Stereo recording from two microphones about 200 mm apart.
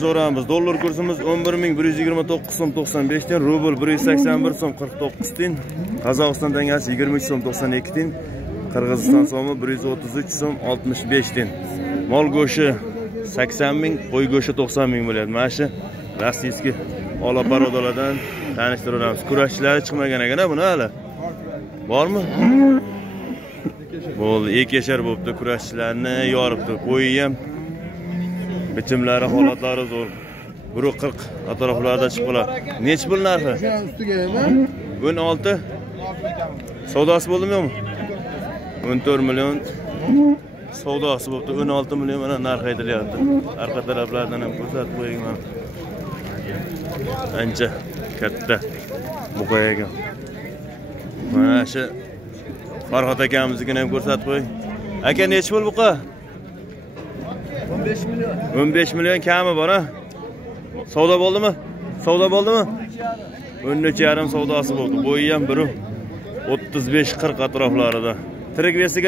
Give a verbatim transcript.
So'ramiz. Dollar kursimiz o'n bir ming bir yuz yigirma to'qqiz so'm to'qson besh tiyin, rubl bir yuz sakson bir so'm qirq to'qqiz tiyin, Qozog'iston tangasi yigirma uch so'm to'qson ikki tiyin, Qirg'iziston so'mi bir yuz o'ttiz uch so'm oltmish besh tiyin. Mol go'shti sakson ming, qo'y go'shti to'qson ming bo'lyapti. Mana shu rossiyskiy ola parodalardan tanishtiramiz. Kurashchilari chiqmagan ekan buni hali. Bormi? Bo'ldi, ekeshar bo'pti, kurashchilarni yoribdi. Qo'yi ham bitimlari, holatlari zo'r. bir qirq atroflarda chiqib qoladi. Nech pul narxi? o'n olti. Savdosi bo'ldimi yo'qmi? o'n to'rt million savdosi bo'pti. o'n olti million mana narx aytilyapti. Arqa taraflardan ham ko'rsatib qo'yingman. Ancha katta buqay ekan. Mana shu Farhod akamiznikini ham ko'rsatib qo'ying. Aka, nech pul buqa? o'n besh million. o'n besh million kami bor, ha? Savdo bo'ldimi? Savdo bo'ldimi? o'n uch yarim savdosi bo'ldi. Bo'yi ham bir o'ttiz besh qirq atroflarida. Tirik vesiga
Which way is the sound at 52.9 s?
Centre (ahead or behind).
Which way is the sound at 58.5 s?
10° left (ahead or behind).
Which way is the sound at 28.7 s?
10° left (ahead or behind).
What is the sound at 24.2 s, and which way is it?
Speech, centre (ahead or behind).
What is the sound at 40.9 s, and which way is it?
Speech, centre (ahead or behind).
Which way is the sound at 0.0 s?
Centre (ahead or behind).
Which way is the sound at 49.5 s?
15° left (ahead or behind).